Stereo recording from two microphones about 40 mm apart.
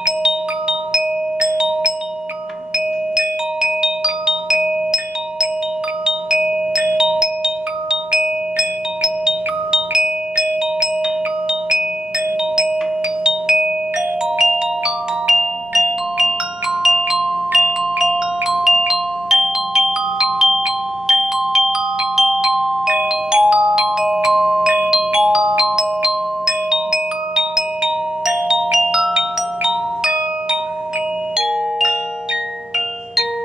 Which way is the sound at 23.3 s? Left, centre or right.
Right.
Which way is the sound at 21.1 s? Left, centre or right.
Centre.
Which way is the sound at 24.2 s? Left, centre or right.
Centre.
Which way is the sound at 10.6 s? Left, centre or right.
Centre.